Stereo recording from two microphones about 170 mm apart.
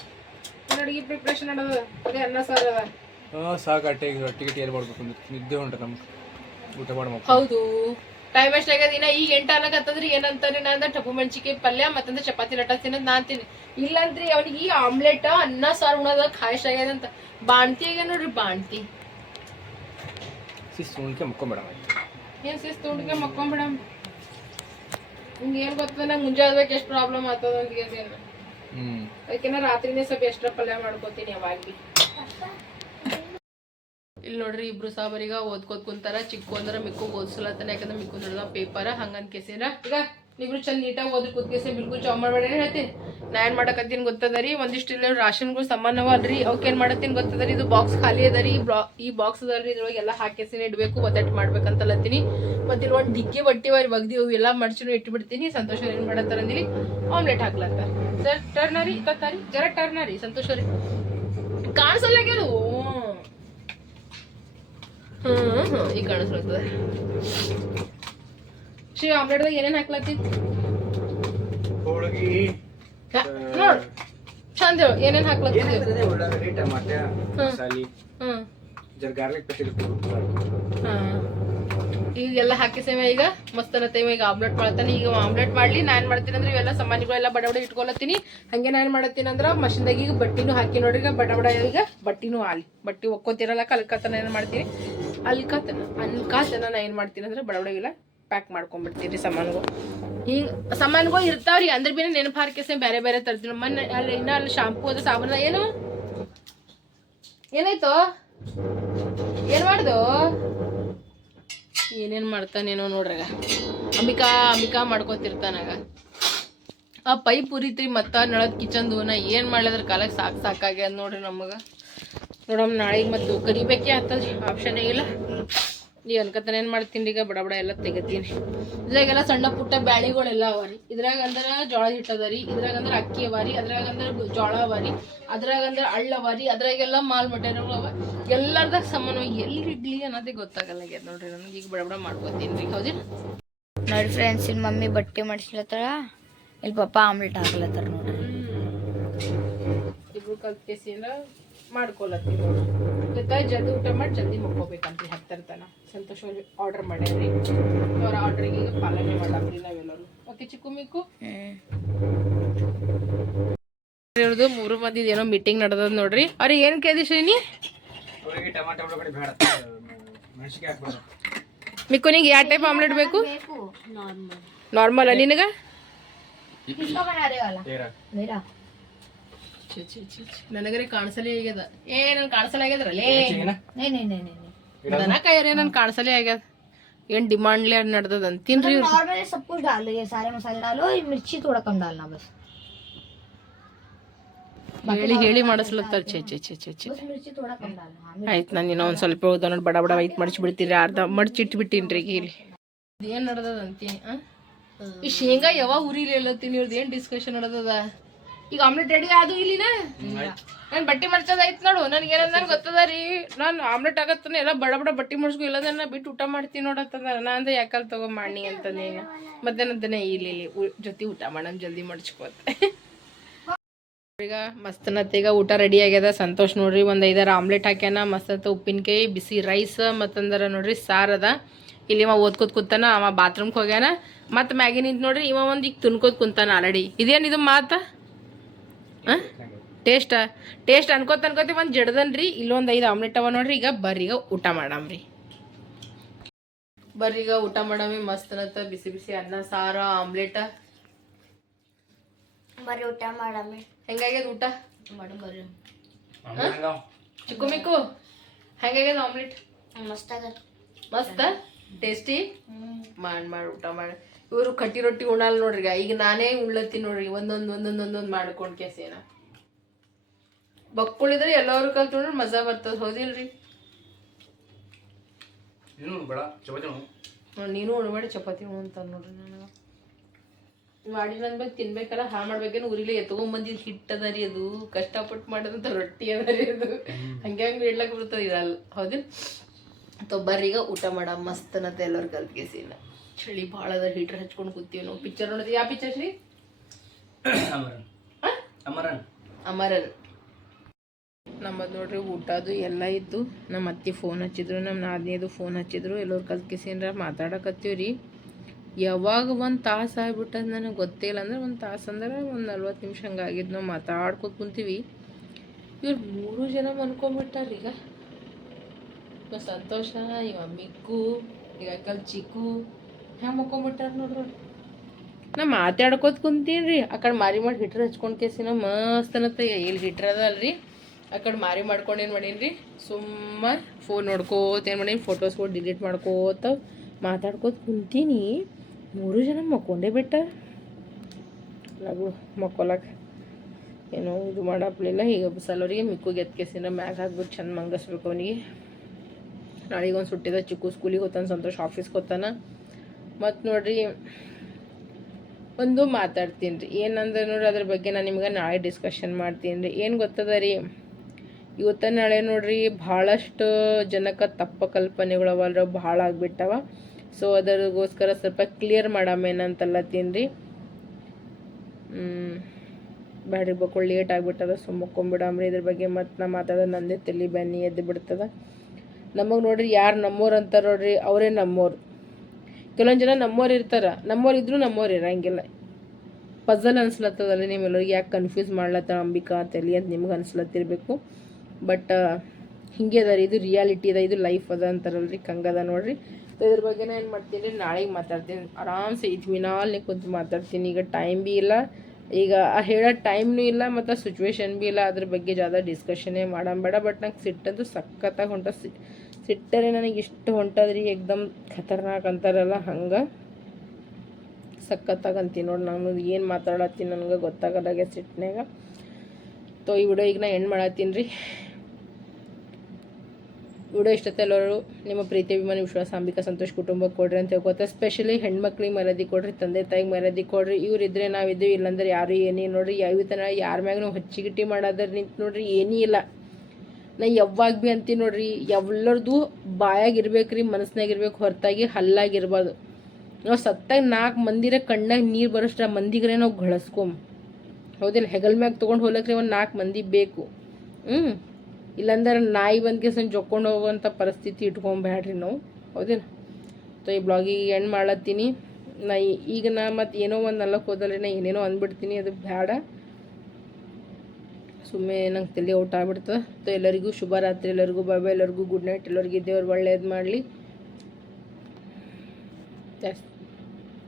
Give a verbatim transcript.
ಅಡಿಗೆ ಪ್ರಿಪರೇಷನ್ ಮಾಡೋದು ಅದೇ ಅನ್ನ ಸಾರವ ಹಾಂ ಸಾಕು ಅಟ್ಟೆ ರೊಟ್ಟಿ ಗಿಟ್ಟಿ ಏನು ಮಾಡ್ಬೇಕು ನಿದ್ದೆ ಹೊಂಟ ನಮ್ಗೆ ಊಟ ಮಾಡ್ಬೇಕು ಹೌದು ಟೈಮ್ ಅಷ್ಟು ಆಗ್ಯದ ಇನ್ನ ಈಗ ಎಂಟು ಅನ್ನಕತ್ತದ್ರಿ ಏನಂತಾನೆ ನಾನು ಟಪು ಮೆಣಸಿಕೆ ಪಲ್ಯ ಮತ್ತಂದ್ರೆ ಚಪಾತಿ ಲಟಾಸ್ತೀನಿ ಅಂತ ನಾನು ತಿನ್ನಿ ಇಲ್ಲಂದ್ರಿ ಅವ್ನಿಗೆ ಈ ಆಮ್ಲೆಟ್ ಅನ್ನ ಸಾರು ಉಣೋದ ಖಾಯಶ್ ಆಗ್ಯದ ಅಂತ ಬಾಣ್ತಿ ಆಗ್ಯ ನೋಡ್ರಿ ಬಾಣ್ತಿ ಶಿಸ್ತು ಉಣ್ಕೆ ಮಕ್ಕೊಂಬೇಡ ಏನು ಶಿಸ್ತು ಉಣ್ಕೆ ಮಕ್ಕೊಂಬೇಡ ನಿಮ್ಗೆ ಏನು ಗೊತ್ತದ ನಂಗೆ ಮುಂಜಾದ್ಬೇಕು ಎಷ್ಟು ಪ್ರಾಬ್ಲಮ್ ಆಗ್ತದ ಅಂತ ಅದಕ್ಕೆ ನಾ ರಾತ್ರಿನೇ ಸ್ವಲ್ಪ ಎಕ್ಸ್ಟ್ರಾ ಪಲ್ಯ ಮಾಡ್ಕೋತೀನಿ ಯಾವಾಗ ಭೀ ಇಲ್ಲಿ ನೋಡ್ರಿ ಇಬ್ರು ಸಾಬರಿಗ ಓದ್ಕೋದ್ ಕುಂತಾರ ಚಿಕ್ಕು ಅಂದ್ರ ಮಿಕ್ಕು ಓದಿಸ್ಲತ್ತಾನ ಯಾಕಂದ್ರೆ ಮಿಕ್ಕು ನೋಡಿದ ಪೇಪರ್ ಹಂಗಂತ ಕೇಸಿನ ಈಗ ಇಬ್ರು ಚಂದ ನೀಟಾಗಿ ಓದಿ ಕೂತ್ಕೇಸಿ ಬಿಲ್ಕುಲ್ ಚಾವ್ ಮಾಡ್ಬೇಡ ಹೇಳ್ತೀನಿ ನಾ ಏನ್ ಮಾಡಕತ್ತೀನಿ ಗೊತ್ತದರಿ ಒಂದಿಷ್ಟು ಇಲ್ಲ ರಾಷನ್ಗಳು ಸಾಮಾನವ ಅಲ್ರಿ ಅವಕ್ಕೆ ಏನ್ ಮಾಡತ್ತೀನಿ ಗೊತ್ತದರಿ ಇದು ಬಾಕ್ಸ್ ಖಾಲಿ ಅದರಿ ಈ ಬಾಕ್ಸ್ ಅದಲ್ರಿ ಇದ್ರೊಳಗೆ ಎಲ್ಲ ಹಾಕೇಸಿನ ಇಡ್ಬೇಕು ಒತ್ತಟ್ಟು ಮಾಡ್ಬೇಕಂತಲತ್ತೀನಿ ಮತ್ತೆ ಇಲ್ಲಿ ಒಂದು ಡಿಕ್ಕಿ ಬಟ್ಟಿ ಬರಿ ಒಗ್ದಿ ಅವು ಎಲ್ಲ ಮಡ್ಚಿನೂ ಇಟ್ಬಿಡ್ತೀನಿ ಸಂತೋಷ ಏನ್ ಮಾಡತ್ತಾರಂದಿರಿ ಆಮ್ಲೆಟ್ ಹಾಕ್ಲತ್ತ ಸರ್ ಟರ್ನರಿ ತತ್ತಾರಿ ಜರ ಟರ್ನರಿ ಸಂತೋಷ ರೀ ಕಾಣಿಸಲ್ಲಾಗ್ಯದು ಹ್ಮ್ ಹ್ಮ್ ಈಗ ಕಾಣಿಸ್ಲತ್ತದ ಶ್ರೀ ಆಮ್ಲೆಟ್ದಾಗ ಏನೇನು ಹಾಕ್ಲತ್ತಿ ನೋಡ್ ಚಂದ ಹೇಳು ಏನೇನು ಹಾಕ್ಲತ್ತಿದ್ದೆ ಉಳ್ಳಾಗಡ್ಡಿ ಟಮಾಟೆ ಮಸಾಲೆ ಹ್ಮ್ ಜರ ಗಾರ್ಲಿಕ್ ಪೇಸ್ಟ್ ಹಾ ಈಗೆಲ್ಲ ಹಾಕಿಸೇವೆ ಈಗ ಮಸ್ತ್ ಅನ್ನತ್ತೇವೆ ಈಗ ಆಮ್ಲೆಟ್ ಮಾಡ್ತಾನೆ ಈಗ ಆಮ್ಲೆಟ್ ಮಾಡ್ಲಿ ನಾನು ಮಾಡ್ತೀನಿ ಅಂದ್ರೆ ಇವೆಲ್ಲ ಸಾಮಾನುಗಳೆಲ್ಲ ಬಡ ಬಡ ಇಟ್ಕೊಳತ್ತೀನಿ ಹಂಗೆ ನಾನು ಮಾಡತ್ತೀನಿ ಅಂದ್ರೆ ಮಷಿನ್ದಾಗ ಈಗ ಬಟ್ಟಿನೂ ಹಾಕಿ ನೋಡ್ರಿ ಈಗ ಬಡ ಬಡ ಈಗ ಬಟ್ಟಿನೂ ಆಲಿ ಬಟ್ಟಿ ಒಕ್ಕೋತಿರಲ್ಲ ಕಲ್ಕತ್ತನ ಏನು ಮಾಡ್ತೀನಿ ಅಲ್ಕಾತನ ಅಲ್ಕಾತನ ನಾ ಏನು ಮಾಡ್ತೀನಿ ಅಂದ್ರೆ ಬಡ ಬಡ ಇಲ್ಲ ಪ್ಯಾಕ್ ಮಾಡ್ಕೊಂಡ್ಬಿಡ್ತೀನಿ ಸಾಮಾನುಗಳು ಹಿಂಗೆ ಸಾಮಾನುಗಳು ಇರ್ತಾವ್ರಿ ಅಂದ್ರೆ ಬಿ ನೆನಪು ಹಾರ್ಕೆಸೆ ಬೇರೆ ಬೇರೆ ತರ್ತೀನಿ ಮೊನ್ನೆ ಅಲ್ಲಿ ಇನ್ನ ಅಲ್ಲಿ ಶಾಂಪೂ ಅದು ಸಾಬೂನ ಏನು ಏನಾಯ್ತು ಏನು ಮಾಡ್ದು ಏನೇನು ಮಾಡ್ತಾನೇನೋ ನೋಡ್ರಾಗ ಅಂಬಿಕಾ ಅಂಬಿಕಾ ಮಾಡ್ಕೊತಿರ್ತಾನಾಗ ಆ ಪೈಪ್ ಉರಿತ್ರಿ ಮತ್ತು ನಳದ ಕಿಚನ್ದು ನಾ ಏನು ಮಾಡ್ಲದ್ರ ಕಾಲಕ್ಕೆ ಸಾಕು ಸಾಕಾಗ್ಯದ ನೋಡ್ರಿ ನಮಗೆ ನೋಡಮ್ಮ ನಾಳೆಗೆ ಮತ್ತು ಕರಿಬೇಕೇ ಆಗ್ತದ್ರಿ ಆಪ್ಷನೇ ಇಲ್ಲ ಈಗ ಅನ್ಕತ್ತಾನೆ ಏನು ಮಾಡ್ತೀನಿ ಈಗ ಬಡ ಬಡ ಎಲ್ಲ ತೆಗಿತೀನಿ ಇದ್ರಾಗೆಲ್ಲ ಸಣ್ಣ ಪುಟ್ಟ ಬ್ಯಾಳಿಗಳೆಲ್ಲ ಅವ ರೀ ಇದ್ರಾಗ ಅಂದ್ರೆ ಜೋಳದ ಹಿಟ್ಟದ ರೀ ಇದ್ರಾಗ ಅಂದ್ರೆ ಅಕ್ಕಿ ಅವ ರೀ ಅದ್ರಾಗ ಅಂದ್ರೆ ಜೋಳ ಅವ ರೀ ಅದ್ರಾಗ ಅಂದ್ರೆ ಹಳ್ಳ ಅವ ರೀ ಅದ್ರಾಗೆಲ್ಲ ಮಾಲ್ ಮಟೇರಿಯಲ್ ಅವ ಎಲ್ಲರದಾಗ ಸಮಾನ ಎಲ್ಲಿ ಇಡ್ಲಿ ಅನ್ನೋದೇ ಗೊತ್ತಾಗಲ್ಲ ಆಗ್ಯದ ನೋಡ್ರಿ ನನಗೆ ಈಗ ಬಡ ಬಡ ಮಾಡ್ಕೊತೀನಿ ರೀ ಹೌದಿ ನೋಡಿ ಫ್ರೆಂಡ್ಸ್ ಇಲ್ಲಿ ಮಮ್ಮಿ ಬಟ್ಟೆ ಮಾಡಿಸ್ಲತ್ತಾಳ ಇಲ್ಲಿ ಪಪ್ಪ ಆಮ್ಲೆಟ್ ಹಾಕ್ಲತ್ತಾರ ನೋಡ್ರಿ ಇಬ್ರು ಕಲ್ತ್ಕೇಸಿಂದ ಮಾಡ್ಕೊಳತ್ತೀವಿ ನೋಡ್ರಿ ಜೊತೆ ಜಲ್ದಿ ಊಟ ಮಾಡಿ ಜಲ್ದಿ ಮಕ್ಕೋಬೇಕಂತ್ರಿ ಹತ್ತರ ತನ ಸಂತೋಷ ಆರ್ಡರ್ ಮಾಡ್ಯಾರಿ ಅವ್ರ ಆರ್ಡ್ರಿಗೆ ಈಗ ಪಾಲನೆ ಮಾಡಾಕ್ರಿ ನಾವೆಲ್ಲರೂ ಓಕೆ ಚಿಕ್ಕು ಮಿಕ್ಕು ಇವ್ರದ್ದು ಮೂರು ಮಂದಿ ಏನೋ ಮೀಟಿಂಗ್ ನಡೆದದ ನೋಡ್ರಿ ಅವ್ರಿಗೆ ಏನು ಕೇಳಿದಿ ಶ್ರೀನಿ ಮಿಕ್ಕು ನಿಂಗೆ ಯಾವ ಟೈಪ್ ಆಮ್ಲೆಟ್ ಬೇಕು ನಾರ್ಮಲ್ ನಿನಗ ನನಗರೆ ಕಾಣಿಸಲೇ ಆಗ್ಯದ ಏ ನನ್ ಕಾಣಿಸಲೇ ಆಗ್ಯದ್ರಲ್ಲೇ ದನ ಕಾಯರೇ ನನ್ ಕಾಣಿಸಲೇ ಆಗ್ಯದ ಏನ್ ಡಿಮಾಂಡ್ಲಿ ನಡ್ದದ ಅಂತೀನ್ರಿ नॉर्मली सब कुछ डाल लो ये सारे मसाले डालो ये मिर्ची थोड़ा कम डालना बस ಹೇಳಿ ಹೇಳಿ ಮಾಡಿಸ್ಲತ್ತಾರ ಛೆ ಛೆ ಛೆ ಛೆ ಛೆ ಮಿರ್ಚಿ ಥೋड़ा कम डालना ಆಯ್ತು ನಾನು ಇನ್ನೊಂದು ಸ್ವಲ್ಪ ಉದ್ದ ನೋಡಿ ಬಡ ಬಡ ವೈಟ್ ಮಡಿಸಿ ಬಿಡ್ತೀರಿ ಅರ್ಧ ಮಡಿಚಿಟ್ಟು ಬಿಟ್ಟಿನ್ರಿ ಇಲ್ಲಿ ಏನ್ ನಡ್ದದ ಅಂತೀನಿ ಈ ಶೇಂಗಾ ಯಾವಾಗ ಉರಿಲಿ ಹೇಳತ್ತೀನಿ ಇವ್ರದ್ದು ಏನ್ ಡಿಸ್ಕಷನ್ ನಡ್ದದ ಈಗ ಆಮ್ಲೆಟ್ ರೆಡಿ ಅದು ಇಲ್ಲಿನ ನಾನು ಬಟ್ಟೆ ಮಡ್ಸೋದು ಆಯ್ತು ನೋಡು ನನಗೆ ಏನಂದ್ರೆ ಗೊತ್ತದ ರೀ ನಾನು ಆಮ್ಲೆಟ್ ಆಗತ್ತಾನೆ ಎಲ್ಲ ಬಡ ಬಡ ಬಟ್ಟೆ ಮಡ್ಸ್ಕೊ ಇಲ್ಲಂದ್ರೆ ನಾ ಬಿಟ್ಟು ಊಟ ಮಾಡ್ತೀನಿ ನೋಡತ್ತಂದ್ರೆ ನಾ ಅಂದ್ರೆ ಯಾಕಲ್ ತಗೋ ಮಾಡಿ ಅಂತಂದೇನು ಮಧ್ಯಾಹ್ನದನೇ ಇಲ್ಲಿ ಇಲ್ಲಿ ಜೊತೆ ಊಟ ಮಾಡೋಣ ಜಲ್ದಿ ಮಡ್ಸ್ಕೋತೆ ಈಗ ಮಸ್ತನತ್ತೀಗ ಊಟ ರೆಡಿ ಆಗ್ಯದ ಸಂತೋಷ್ ನೋಡ್ರಿ ಒಂದು ಐದಾರು ಆಮ್ಲೆಟ್ ಹಾಕ್ಯಾನ ಮಸ್ತ್ ಉಪ್ಪಿನಕಾಯಿ ಬಿಸಿ ರೈಸ್ ಮತ್ತಂದ್ರೆ ನೋಡ್ರಿ ಸಾರದ ಇಲ್ಲಿ ಇವ ಓದ್ಕೋತ್ ಕುಂತಾನ ಅವ ಬಾತ್ರೂಮ್ಗೆ ಹೋಗ್ಯಾನ ಮತ್ತು ಮ್ಯಾಗಿ ನಿಂತು ನೋಡ್ರಿ ಇವ ಒಂದು ಈಗ ತುನ್ಕೋತ್ ಕುಂತಾನ ಆಲ್ರೆಡಿ ಇದೇನಿದು ಮಾತಾ ಹಾಂ ಟೇಸ್ಟ ಟೇಸ್ಟ್ ಅನ್ಕೋತ ಅನ್ಕೋತಿ ಒಂದು ಜಡ್ದನ್ರಿ ಇಲ್ಲೊಂದು ಐದು ಆಮ್ಲೆಟ್ ಅವ ನೋಡ್ರಿ ಈಗ ಬರ್ರೀಗ ಊಟ ಮಾಡಮ್ರಿ ಬರ್ರೀಗ ಊಟ ಮಾಡಮಿ ಮಸ್ತ್ ಅನ್ನತ್ತ ಬಿಸಿ ಬಿಸಿ ಅನ್ನ ಸಾರ ಆಮ್ಲೆಟ್ ಬರ್ರಿ ಊಟ ಮಾಡಮ್ಮೆ. ಹೆಂಗಾಗ್ಯದ ಊಟ? ಮಾಡು ಬರ್ರಿ. ಚಿಕ್ಕು ಮಿಕ್ಕು ಹೆಂಗಾಗ್ಯದ ಆಮ್ಲೆಟ್? ಮಸ್ತ್ ಆಗದ. ಮಸ್ತ್ ಟೇಸ್ಟಿ. ಮಾಡಿ ಮಾಡಿ ಊಟ ಮಾಡಿ. ಇವರು ಕಟ್ಟಿ ರೊಟ್ಟಿ ಉಣಲ್ಲ ನೋಡ್ರಿ. ಈಗ ನಾನೇ ಉಣ್ಲತ್ತೀನಿ ನೋಡ್ರಿ, ಒಂದೊಂದು ಒಂದೊಂದು ಒಂದೊಂದು ಮಾಡ್ಕೊಂಡು ಕೇಸೇನ ಬಕ್ಕುಳಿದ್ರೆ ಎಲ್ಲರೂ ಕಲ್ತು ನೋಡ್ರಿ ಮಜಾ ಬರ್ತದ. ಹೌದಿಲ್ರಿ? ನೀನು ಉಣ್ಬೇಡಿ ಚಪಾತಿ ಉಣ್ಣು ಅಂತ ನೋಡ್ರಿ. ನನಗೆ ಮಾಡಿ ನನ್ಬೇಕು ತಿನ್ಬೇಕಲ್ಲ, ಹಾ ಮಾಡ್ಬೇಕೇನು ಊರಿಲಿ ಎತ್ಕೊಂಬಂದಿದ್ದು ಹಿಟ್ಟದ ರೀ, ಅದು ಕಷ್ಟಪಟ್ಟು ಮಾಡೋದಂತ ರೊಟ್ಟಿ ಅದ ರೀ, ಅದು ಹಂಗೆ ಹಂಗೆ ಇಡ್ಲಕ್ಕೆ ಬರ್ತದೆ, ಇರಲ್ಲ. ಹೌದಿಲ್ಲ? ತೊಬ್ಬರೀಗ ಊಟ ಮಾಡ ಮಸ್ತ್ ಅನ್ನತ್ತೆ ಎಲ್ಲರೂ ಕಲ್ತ್ಕೇಸಿನ. ಚಳಿ ಭಾಳ ಅದ, ಹೀಟರ್ ಹಚ್ಕೊಂಡು ಕೂತೀವಿ ನಾವು. ಪಿಕ್ಚರ್ ನೋಡಿದ್ವಿ. ಯಾವ ಪಿಕ್ಚರ್ ಶ್ರೀ? ಅಮರನ್. ಅಮರನ್ ಅಮರನ್ ನಮ್ಮದು ನೋಡ್ರಿ ಊಟದು ಎಲ್ಲ ಇದ್ದು. ನಮ್ಮ ಅತ್ತಿ ಫೋನ್ ಹಚ್ಚಿದ್ರು, ನಮ್ಮ ನಾದಿನಿದು ಫೋನ್ ಹಚ್ಚಿದ್ರು. ಎಲ್ಲರೂ ಕಲ್ತ್ಕೇಸಿನ್ರ ಮಾತಾಡಕತ್ತೀವಿ ರೀ. ಯಾವಾಗ ಒಂದು ತಾಸು ಆಗ್ಬಿಟ್ಟದ ನನಗೆ ಗೊತ್ತೇ ಇಲ್ಲ. ಅಂದ್ರೆ ಒಂದು ತಾಸು ಅಂದ್ರೆ ಒಂದು ನಲ್ವತ್ತು ನಿಮಿಷ ಹಂಗೆ ಆಗಿದ್ದು. ನಾವು ಮಾತಾಡ್ಕೊತ ಕುಂತೀವಿ. ಇವ್ರು ಮೂರು ಜನ ಮನ್ಕೊಂಬಿಟ್ಟಾರ ಈಗ. ಇವ ಸಂತೋಷ, ಇವ ಮಿಕ್ಕು, ಈಗ ಅಕ್ಕಲ್ ಚಿಕ್ಕು ಹೆಂಗೆ ಮಕ್ಕೊಂಬಿಟ್ಟಾರ ನೋಡ್ರಿ. ನಾ ಮಾತಾಡ್ಕೋತ ಕುಂತೀನಿ ರೀ. ಆ ಕಡೆ ಮಾರಿ ಮಾಡಿ ಹಿಟ್ರ್ ಹಚ್ಕೊಂಡು ಕೇಸಿನ ಮಸ್ತ್ ಅನ್ನತ್ತೆ. ಎಲ್ಲಿ ಹಿಟ್ರ್ ಅದ ಅಲ್ರಿ, ಆ ಕಡೆ ಮಾರಿ ಮಾಡ್ಕೊಂಡು ಏನು ಮಾಡೀನಿ ರೀ, ಸುಮ್ಮ ಫೋನ್ ನೋಡ್ಕೋತ ಏನು ಮಾಡೀನಿ, ಫೋಟೋಸ್ಗಳು ಡಿಲೀಟ್ ಮಾಡ್ಕೋತ ಮಾತಾಡ್ಕೋತ ಕುಂತೀನಿ. ಮೂರು ಜನ ಮಕ್ಕೊಂಡೇ ಬಿಟ್ಟ ಲಗು ಮಕ್ಕೊಲಕ್ಕೆ ಏನೋ ಇದು ಮಾಡಪ್ಲಿಲ್ಲ. ಈಗ ಸಲವರಿಗೆ ಮಿಕ್ಕುಗೆ ಎತ್ಕೇಸಿನ ಮ್ಯಾಗ ಹಾಕ್ಬಿಟ್ಟು ಚೆಂದ ಮಂಗಸ್ಬೇಕು ಅವನಿಗೆ. ನಾಳೆಗೆ ಒಂದು ಸುಟ್ಟಿದ. ಚಿಕ್ಕು ಸ್ಕೂಲಿಗೆ ಹೋಗ್ತಾನೆ, ಸಂತೋಷ ಆಫೀಸ್ಗೆ ಹೋಗ್ತಾನೆ. ಮತ್ತು ನೋಡ್ರಿ ಒಂದು ಮಾತಾಡ್ತೀನಿ ರೀ, ಏನಂದ್ರೆ ನೋಡ್ರಿ ಅದ್ರ ಬಗ್ಗೆ ನಾನು ನಿಮ್ಗೆ ನಾಳೆ ಡಿಸ್ಕಷನ್ ಮಾಡ್ತೀನಿ ರೀ. ಏನು ಗೊತ್ತದ ರೀ, ಇವತ್ತ ನಾಳೆ ನೋಡ್ರಿ ಭಾಳಷ್ಟು ಜನಕ್ಕೆ ತಪ್ಪ ಕಲ್ಪನೆಗಳವಲ್ಲ, ಭಾಳ ಆಗಿಬಿಟ್ಟವ. ಸೊ ಅದರಿಗೋಸ್ಕರ ಸ್ವಲ್ಪ ಕ್ಲಿಯರ್ ಮಾಡಮೇನಂತಲ್ಲತ್ತೀನಿ ರೀ. ಬ್ಯಾಡ್ರಿ ಬಕ್ಕೊಳ್ಳಿ, ಲೇಟ್ ಆಗಿಬಿಟ್ಟದ, ಸುಮ್ಮಕ್ಕೊಂಬಿಡಮ್ರಿ ಇದ್ರ ಬಗ್ಗೆ. ಮತ್ತು ನಾ ಮಾತಾಡೋದು ನಂದೇ ತಲೆ ಬನ್ನಿ ಎದ್ದು ಬಿಡ್ತದ. ನಮಗೆ ನೋಡ್ರಿ ಯಾರು ನಮ್ಮೋರು ಅಂತಾರೆ ನೋಡ್ರಿ, ಅವರೇ ನಮ್ಮೋರು. ಕೆಲವೊಂದು ಜನ ನಮ್ಮೋರು ಇರ್ತಾರೆ, ನಮ್ಮೋರು ಇದ್ರೂ ನಮ್ಮೋರು ಇರೋಂಗಿಲ್ಲ. ಪಜಲ್ ಅನ್ಸ್ಲತ್ತದಲ್ಲ ನಿಮ್ಮೆಲ್ಲರಿಗೆ, ಯಾಕೆ ಕನ್ಫ್ಯೂಸ್ ಮಾಡ್ಲತ್ತ ಅಂಬಿಕಾ ತಲೆ ಅಂತ ನಿಮ್ಗೆ ಅನ್ಸ್ಲತ್ತಿರ್ಬೇಕು. ಬಟ್ ಹಿಂಗೆ ಅದ ರೀ, ಇದು ರಿಯಾಲಿಟಿ ಅದ, ಇದು ಲೈಫ್ ಅದ ಅಂತಾರಲ್ರಿ, ಕಂಗದ ನೋಡ್ರಿ. ಸೊ ಇದ್ರ ಬಗ್ಗೆ ಏನು ಮಾಡ್ತೀನಿ ರೀ, ನಾಳೆಗೆ ಮಾತಾಡ್ತೀನಿ ಆರಾಮ್ಸೆ. ಇತ್ಮಿನಾಲ್ನೇ ಕುಂತು ಮಾತಾಡ್ತೀನಿ. ಈಗ ಟೈಮ್ ಭೀ ಇಲ್ಲ, ಈಗ ಹೇಳೋ ಟೈಮ್ನೂ ಇಲ್ಲ, ಮತ್ತು ಸಿಚುವೇಶನ್ ಭೀ ಇಲ್ಲ. ಅದ್ರ ಬಗ್ಗೆ ಜಾದ ಡಿಸ್ಕಷನ್ನೇ ಮಾಡಂಬೇಡ. ಬಟ್ ನಂಗೆ ಸಿಟ್ಟಂತೂ ಸಖತ್ತಾಗಿ ಹೊಂಟ. ಸಿಟ್ಟರೆ ನನಗೆ ಇಷ್ಟು ಹೊಂಟದ್ರಿ, ಏಕ್ದಮ್ ಖತರ್ನಾಕ್ ಅಂತಾರಲ್ಲ ಹಂಗೆ ಸಖತ್ತಾಗಂತೀನಿ ನೋಡಿ. ನಾನು ಏನು ಮಾತಾಡತ್ತೀನಿ ನನಗೆ ಗೊತ್ತಾಗದಾಗೆ ಸಿಟ್ಟಿನಾಗ. ತೋ ಈ ವಿಡಿಯೋ ಈಗ ನಾ ಎಂಡ್ ಮಾಡತ್ತೀನಿ ರೀ. ವಿಡಿಯೋ ಇಷ್ಟತ್ತೆ ಎಲ್ಲರೂ ನಿಮ್ಮ ಪ್ರೀತಿ ಅಭಿಮಾನ ವಿಶ್ವಾಸ ಅಂಬಿಕಾ ಸಂತೋಷ್ ಕುಟುಂಬಕ್ಕೆ ಕೊಡ್ರಿ ಅಂತ ಹೇಳ್ಕೊತ. ಸ್ಪೆಷಲಿ ಹೆಣ್ಮಕ್ಳಿಗೆ ಮರ್ಯಾದೆ ಕೊಡ್ರಿ, ತಂದೆ ತಾಯಿಗೆ ಮರ್ಯಾದೆ ಕೊಡ್ರಿ. ಇವರಿದ್ರೆ ನಾವಿದ್ದೀವಿ, ಇಲ್ಲಾಂದ್ರೆ ಯಾರು ಏನೇ ನೋಡ್ರಿ. ಯಾವ ತನ ಯಾರ ಮ್ಯಾಗ ನಾವು ಹಚ್ಚಿಗಿಟ್ಟಿ ಮಾಡೋದ್ರ ನಿಂತು ನೋಡ್ರಿ ಏನೇ ಇಲ್ಲ. ನಾ ಯಾವಾಗ ಭೀ ಅಂತೀನಿ ನೋಡ್ರಿ, ಎಲ್ಲರದು ಬಾಯಾಗಿರ್ಬೇಕು ರೀ, ಮನಸ್ಸಿನಾಗಿರ್ಬೇಕು, ಹೊರತಾಗಿ ಹಲ್ಲಾಗಿರ್ಬಾರ್ದು. ನಾವು ಸತ್ತಾಗ ನಾಲ್ಕು ಮಂದಿರ ಕಣ್ಣಾಗ ನೀರು ಬರೋಷ್ಟ್ರ ಮಂದಿಗ್ರೆ ನಾವು ಘಳಸ್ಕೊಂಬ. ಹೌದಿಲ್ಲ? ಹೆಗಲ್ ಮ್ಯಾಗ ತೊಗೊಂಡು ಹೋಲಕ್ರಿ ಒಂದು ನಾಲ್ಕು ಮಂದಿ ಬೇಕು. ಹ್ಞೂ ಇಲ್ಲಾಂದ್ರೆ ನಾಯಿ ಬಂದು ಕೇಸನ್ ಜೊಕ್ಕೊಂಡು ಹೋಗುವಂಥ ಪರಿಸ್ಥಿತಿ ಇಟ್ಕೊಂಬೇಡ್ರಿ ನಾವು. ಹೌದಿಲ್ಲ? ಸೊ ಈ ಬ್ಲಾಗಿಗೆ ಎಂಡ್ ಮಾಡ್ಲತ್ತೀನಿ. ನಾ ಈಗ ನಾ ಮತ್ತು ಏನೋ ಒಂದು ಅಲ್ಲಕ್ಕೆ ಹೋದಲ್ರಿ, ನಾ ಏನೇನೋ ಅಂದ್ಬಿಡ್ತೀನಿ, ಅದು ಬೇಡ. ಸುಮ್ಮನೆ ನಂಗೆ ತಲೆ ಔಟ್ ಆಗ್ಬಿಡ್ತದೆ. ಸೊ ಎಲ್ಲರಿಗೂ ಶುಭರಾತ್ರಿ, ಎಲ್ಲರಿಗೂ ಬಾಯ್ ಬಾಯ್, ಎಲ್ಲರಿಗೂ ಗುಡ್ ನೈಟ್. ಎಲ್ಲರಿಗೂ ದೇವ್ರು ಒಳ್ಳೇದು ಮಾಡಲಿ. ಜಾಸ್ತಿ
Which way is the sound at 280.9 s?
10° right (ahead or behind).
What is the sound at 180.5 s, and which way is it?
A woman's voice, 55° right (ahead or behind).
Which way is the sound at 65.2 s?
10° right (ahead or behind).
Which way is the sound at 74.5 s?
10° right (ahead or behind).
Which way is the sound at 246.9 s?
20° right (ahead or behind).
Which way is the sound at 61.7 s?
15° right (ahead or behind).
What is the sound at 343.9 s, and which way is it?
A woman's voice, 10° left (ahead or behind).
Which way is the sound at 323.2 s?
45° right (ahead or behind).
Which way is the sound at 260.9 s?
15° right (ahead or behind).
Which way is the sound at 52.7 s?
20° right (ahead or behind).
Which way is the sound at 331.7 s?
30° left (ahead or behind).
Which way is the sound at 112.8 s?
30° left (ahead or behind).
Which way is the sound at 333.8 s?
5° left (ahead or behind).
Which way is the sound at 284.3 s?
15° right (ahead or behind).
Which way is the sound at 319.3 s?
35° right (ahead or behind).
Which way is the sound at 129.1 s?
25° right (ahead or behind).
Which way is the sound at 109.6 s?
15° right (ahead or behind).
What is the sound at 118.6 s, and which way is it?
A woman's voice, 25° left (ahead or behind).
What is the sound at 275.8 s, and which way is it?
Speech, 5° left (ahead or behind).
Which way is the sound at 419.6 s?
Centre (ahead or behind).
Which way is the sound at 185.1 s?
35° right (ahead or behind).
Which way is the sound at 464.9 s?
5° left (ahead or behind).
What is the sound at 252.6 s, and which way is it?
A woman's voice, 25° left (ahead or behind).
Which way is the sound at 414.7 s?
5° left (ahead or behind).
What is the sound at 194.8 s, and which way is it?
Speech, 20° right (ahead or behind).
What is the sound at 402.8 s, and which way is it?
A woman's voice, centre (ahead or behind).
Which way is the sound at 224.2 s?
5° right (ahead or behind).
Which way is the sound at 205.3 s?
5° right (ahead or behind).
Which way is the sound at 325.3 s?
Centre (ahead or behind).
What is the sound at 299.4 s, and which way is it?
A woman's voice, 20° right (ahead or behind).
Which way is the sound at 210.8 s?
5° right (ahead or behind).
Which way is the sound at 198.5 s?
10° right (ahead or behind).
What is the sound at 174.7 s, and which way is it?
A woman's voice, 5° right (ahead or behind).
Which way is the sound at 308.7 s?
5° left (ahead or behind).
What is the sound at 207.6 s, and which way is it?
Speech, 10° right (ahead or behind).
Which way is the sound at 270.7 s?
15° right (ahead or behind).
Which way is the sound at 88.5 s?
25° left (ahead or behind).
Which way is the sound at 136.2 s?
30° right (ahead or behind).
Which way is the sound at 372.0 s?
5° left (ahead or behind).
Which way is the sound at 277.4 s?
15° right (ahead or behind).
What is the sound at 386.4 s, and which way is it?
A woman's voice, 5° left (ahead or behind).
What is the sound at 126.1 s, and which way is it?
Speech, centre (ahead or behind).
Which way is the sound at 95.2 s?
5° left (ahead or behind).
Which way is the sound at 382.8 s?
5° left (ahead or behind).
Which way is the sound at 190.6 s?
15° left (ahead or behind).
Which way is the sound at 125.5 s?
10° left (ahead or behind).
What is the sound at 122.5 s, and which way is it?
A woman's voice, 10° left (ahead or behind).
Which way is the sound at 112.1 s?
5° right (ahead or behind).